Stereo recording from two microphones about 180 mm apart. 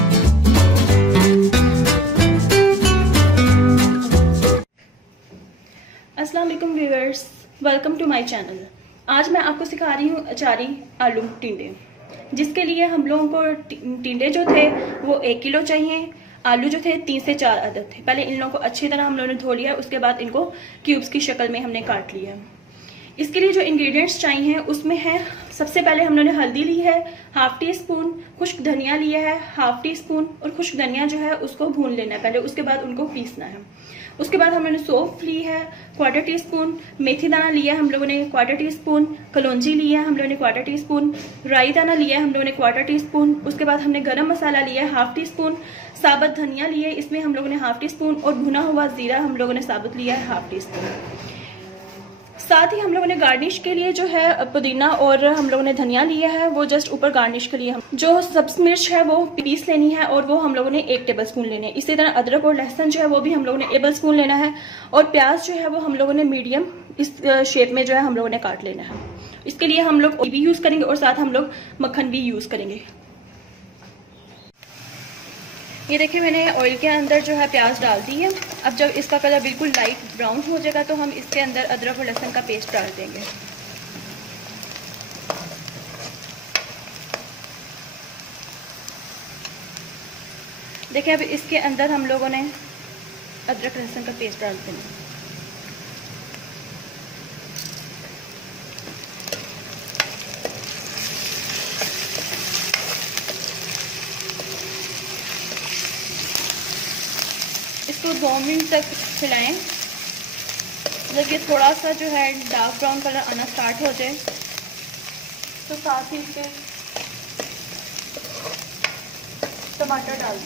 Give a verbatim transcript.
अस्सलाम वालेकुम viewers, welcome to my channel. आज मैं आपको सिखा रही हूँ अचारी आलू टिंडे, जिसके लिए हम लोगों को टिंडे जो थे वो एक किलो चाहिए। आलू जो थे तीन से चार अदद थे। पहले इन लोगों को अच्छी तरह हम लोगों ने धो लिया, उसके बाद इनको क्यूब्स की शक्ल में हमने काट लिया। इसके लिए जो इंग्रेडिएंट्स चाहिए उसमें है, सबसे पहले हम लोगों ने हल्दी ली है हाफ टी स्पून, खुश्क धनिया लिया है हाफ टी स्पून, और खुश्क धनिया जो है उसको भून लेना है पहले, उसके बाद उनको पीसना है। उसके बाद हम लोगों ने सौंफ ली है क्वार्टर टी स्पून, मेथी दाना लिया है हम लोगों ने क्वार्टर टी स्पून, कलौंजी लिया है हम लोगों ने क्वार्टर टी स्पून, राई दाना लिया है हम लोगों ने क्वार्टर टी स्पून। उसके बाद हमने गरम मसाला लिया है हाफ टी स्पून, साबुत धनिया लिए इसमें हम लोगों ने हाफ टी स्पून, और भुना हुआ जीरा हम लोगों ने साबुत लिया है हाफ टी स्पून। साथ ही हम लोगों ने गार्निश के लिए जो है पुदीना और हम लोगों ने धनिया लिया है, वो जस्ट ऊपर गार्निश के लिए। हम जो सब्ज मिर्च है वो पीस लेनी है और वो हम लोगों ने एक टेबल स्पून लेने। इसी तरह अदरक और लहसुन जो है वो भी हम लोगों ने एक टेबल स्पून लेना है, और प्याज जो है वो हम लोगों ने मीडियम इस शेप में जो है हम लोगों ने काट लेना है। इसके लिए हम लोग भी यूज करेंगे और साथ हम लोग मक्खन भी यूज करेंगे। ये देखिए मैंने ऑयल के अंदर जो है प्याज डाल दी है। अब जब इसका कलर बिल्कुल लाइट ब्राउन हो जाएगा तो हम इसके अंदर अदरक और लहसुन का पेस्ट डाल देंगे। देखिए अब इसके अंदर हम लोगों ने अदरक लहसुन का पेस्ट डाल देंगे। इसको दो मिनट तक हिलाएं। जब ये थोड़ा सा जो है डार्क ब्राउन कलर आना स्टार्ट हो जाए तो साथ ही इसके टमाटर डाल दें।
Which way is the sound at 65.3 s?
35° right (ahead or behind).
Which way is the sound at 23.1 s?
40° right (ahead or behind).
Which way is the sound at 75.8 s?
60° right (ahead or behind).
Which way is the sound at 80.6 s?
55° right (ahead or behind).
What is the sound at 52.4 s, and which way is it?
A woman's voice, 40° right (ahead or behind).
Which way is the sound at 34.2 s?
45° right (ahead or behind).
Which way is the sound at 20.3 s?
45° right (ahead or behind).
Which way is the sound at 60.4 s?
40° right (ahead or behind).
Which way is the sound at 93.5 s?
60° right (ahead or behind).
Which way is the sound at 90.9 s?
60° right (ahead or behind).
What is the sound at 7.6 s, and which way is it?
A woman's voice, 35° right (ahead or behind).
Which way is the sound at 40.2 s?
45° right (ahead or behind).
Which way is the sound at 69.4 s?
35° right (ahead or behind).